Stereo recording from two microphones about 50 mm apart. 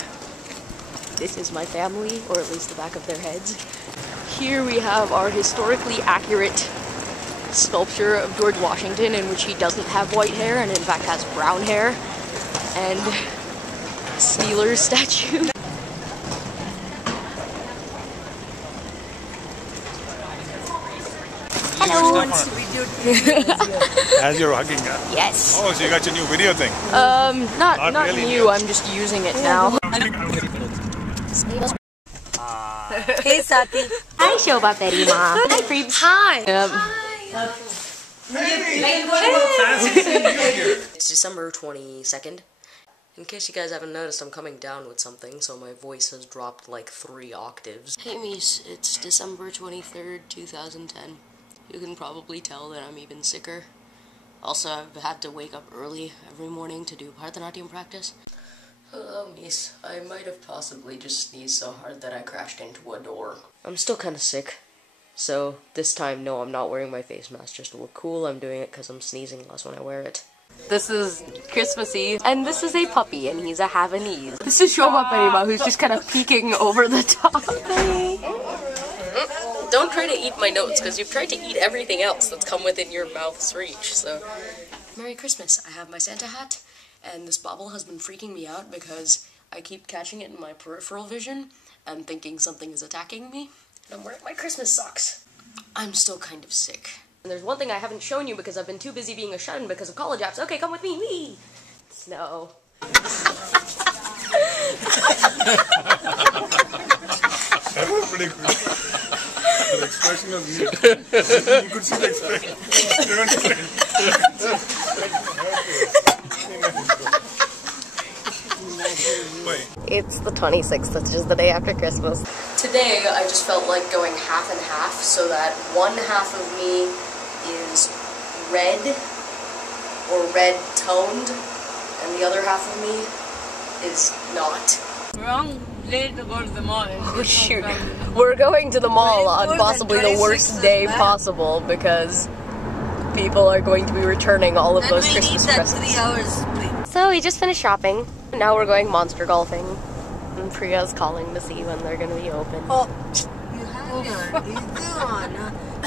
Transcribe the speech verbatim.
This is my family, or at least the back of their heads. Here we have our historically accurate sculpture of George Washington, in which he doesn't have white hair and in fact has brown hair, and Steelers statue. Hello. As you're hugging her. Yes. Oh, so you got your new video thing? Um, not not, not really new. I'm just using it now. Hey, Sati. Hi, Shobha Perima. Hi, Freebs. Hi. Um, Hi. Hey. It's December twenty-second. In case you guys haven't noticed, I'm coming down with something, so my voice has dropped like three octaves. Hey, Mies. It's December twenty-third, two thousand ten. You can probably tell that I'm even sicker. Also, I've had to wake up early every morning to do Bharatanatyam practice. Hello, Mies. I might have possibly just sneezed so hard that I crashed into a door. I'm still kind of sick. So, this time, no, I'm not wearing my face mask just to look cool. I'm doing it because I'm sneezing less when I wear it. This is Christmas Eve, and this is a puppy, and he's a Havanese. This is Shobha Perima, who's just kind of peeking over the top. Hey. Don't try to eat my notes, because you've tried to eat everything else that's come within your mouth's reach, so... Merry Christmas. I have my Santa hat, and this bobble has been freaking me out because I keep catching it in my peripheral vision and thinking something is attacking me. And I'm wearing my Christmas socks. I'm still kind of sick. And there's one thing I haven't shown you because I've been too busy being a shut-in because of college apps. Okay, come with me, wee! Snow. That was pretty good. The expression of me. You could see the expression. It's the twenty-sixth, which is the day after Christmas. Today, I just felt like going half and half, so that one half of me is red, or red toned, and the other half of me is not. Wrong day to go to the mall. Oh shoot. We're going to the mall on possibly the worst day possible because people are going to be returning all of those Christmas presents. Three hours, please. So we just finished shopping. Now we're going monster golfing. And Priya's calling to see when they're going to be open. Oh, you have your on.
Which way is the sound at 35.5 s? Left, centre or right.
Centre.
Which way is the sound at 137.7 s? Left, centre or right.
Right.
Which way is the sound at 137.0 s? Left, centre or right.
Right.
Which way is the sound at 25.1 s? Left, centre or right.
Left.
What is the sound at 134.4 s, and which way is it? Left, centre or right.
Speech, centre.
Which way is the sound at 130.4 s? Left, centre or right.
Centre.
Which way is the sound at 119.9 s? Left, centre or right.
Right.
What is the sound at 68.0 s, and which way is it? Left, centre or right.
A woman's voice, centre.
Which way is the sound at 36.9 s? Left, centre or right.
Centre.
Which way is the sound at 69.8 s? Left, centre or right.
Centre.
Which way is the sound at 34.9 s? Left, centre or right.
Centre.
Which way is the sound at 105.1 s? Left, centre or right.
Right.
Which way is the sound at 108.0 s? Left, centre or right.
Centre.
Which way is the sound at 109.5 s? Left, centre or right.
Left.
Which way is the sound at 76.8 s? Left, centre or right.
Right.